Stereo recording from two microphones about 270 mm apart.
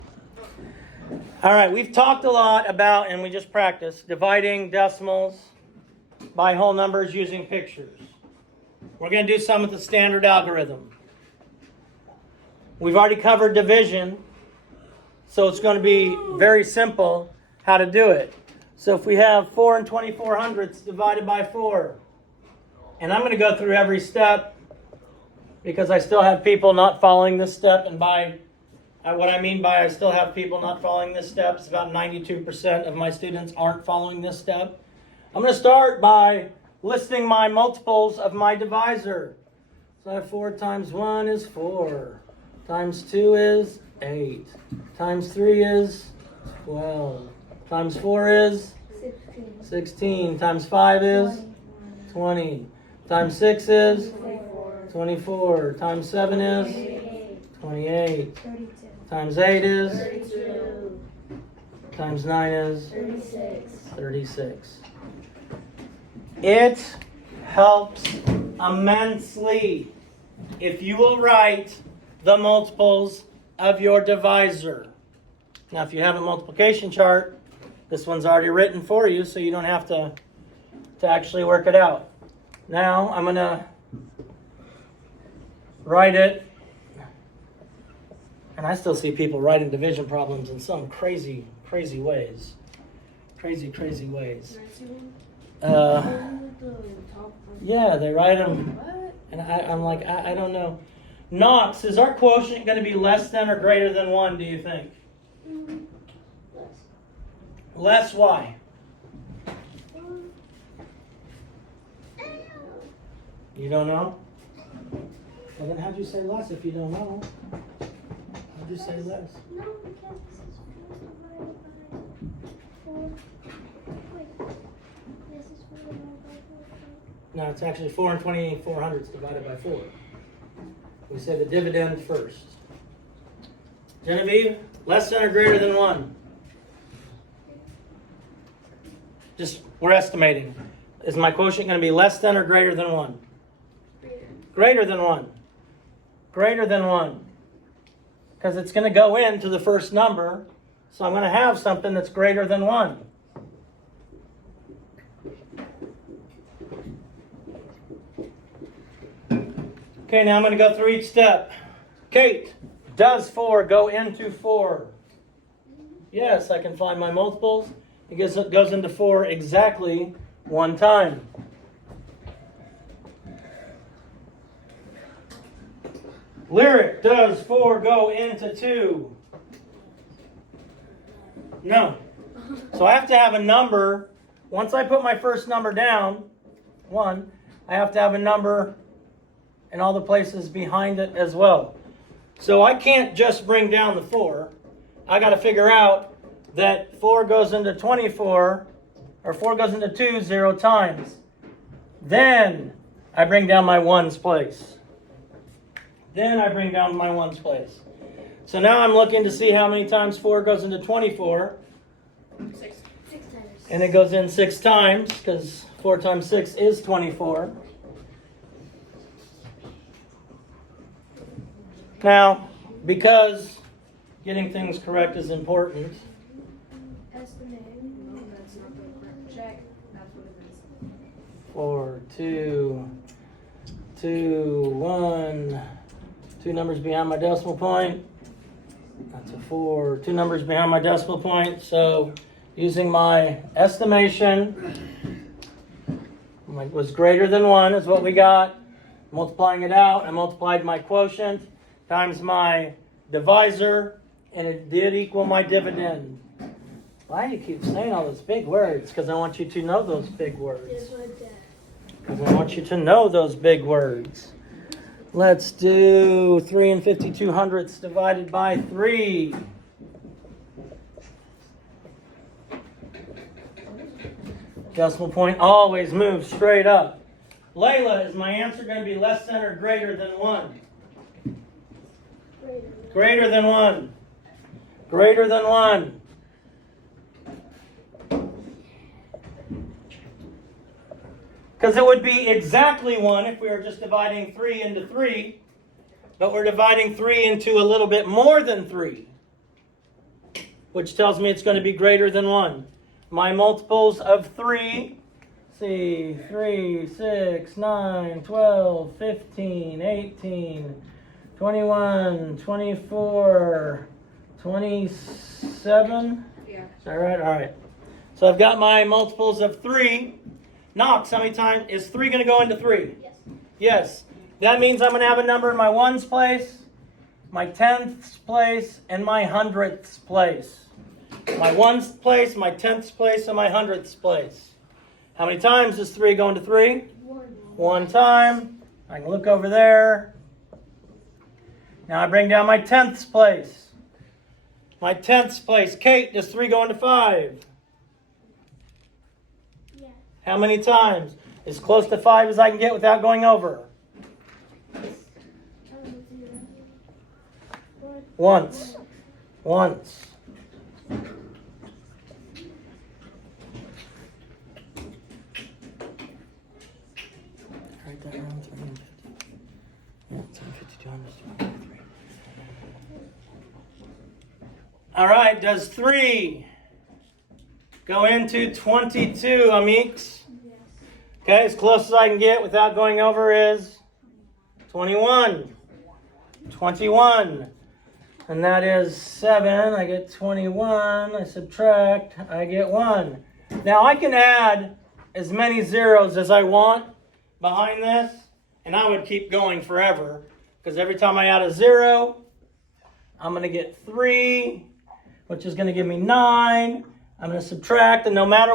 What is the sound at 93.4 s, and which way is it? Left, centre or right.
Speech, right.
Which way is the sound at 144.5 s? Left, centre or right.
Centre.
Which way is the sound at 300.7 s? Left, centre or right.
Centre.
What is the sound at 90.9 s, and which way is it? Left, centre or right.
Speech, right.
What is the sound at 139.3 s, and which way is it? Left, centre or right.
Speech, right.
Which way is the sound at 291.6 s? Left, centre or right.
Centre.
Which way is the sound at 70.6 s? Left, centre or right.
Right.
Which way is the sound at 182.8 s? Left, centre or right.
Right.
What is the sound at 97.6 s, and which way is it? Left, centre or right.
A man's voice, centre.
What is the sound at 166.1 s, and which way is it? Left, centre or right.
A man's voice, left.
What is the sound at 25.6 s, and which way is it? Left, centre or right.
A man's voice, centre.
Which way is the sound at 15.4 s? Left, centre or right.
Centre.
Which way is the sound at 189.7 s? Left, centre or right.
Centre.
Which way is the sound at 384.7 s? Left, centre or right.
Centre.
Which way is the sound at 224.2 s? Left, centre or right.
Left.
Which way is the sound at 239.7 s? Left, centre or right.
Centre.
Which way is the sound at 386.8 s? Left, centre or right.
Centre.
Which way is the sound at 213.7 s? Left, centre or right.
Left.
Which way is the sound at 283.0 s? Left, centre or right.
Left.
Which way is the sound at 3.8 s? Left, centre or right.
Centre.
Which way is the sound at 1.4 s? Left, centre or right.
Centre.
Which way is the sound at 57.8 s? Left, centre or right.
Centre.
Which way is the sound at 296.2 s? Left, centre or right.
Right.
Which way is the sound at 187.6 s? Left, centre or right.
Centre.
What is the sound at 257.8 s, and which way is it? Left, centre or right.
Speech, centre.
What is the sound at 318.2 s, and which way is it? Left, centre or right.
Speech, centre.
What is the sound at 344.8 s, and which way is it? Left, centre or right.
Speech, centre.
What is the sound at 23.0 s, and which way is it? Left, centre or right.
Speech, centre.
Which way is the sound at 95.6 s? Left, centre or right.
Centre.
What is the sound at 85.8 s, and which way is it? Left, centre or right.
A man's voice, centre.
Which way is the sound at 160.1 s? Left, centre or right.
Right.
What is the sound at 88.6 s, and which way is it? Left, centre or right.
Speech, centre.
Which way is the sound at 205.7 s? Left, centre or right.
Left.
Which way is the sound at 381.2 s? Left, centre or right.
Centre.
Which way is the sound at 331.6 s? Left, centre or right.
Right.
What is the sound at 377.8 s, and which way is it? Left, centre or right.
A man's voice, right.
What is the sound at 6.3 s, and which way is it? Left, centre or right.
Speech, centre.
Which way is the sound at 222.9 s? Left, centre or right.
Centre.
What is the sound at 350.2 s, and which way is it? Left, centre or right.
A man's voice, right.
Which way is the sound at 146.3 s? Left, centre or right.
Centre.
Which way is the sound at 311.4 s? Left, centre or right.
Centre.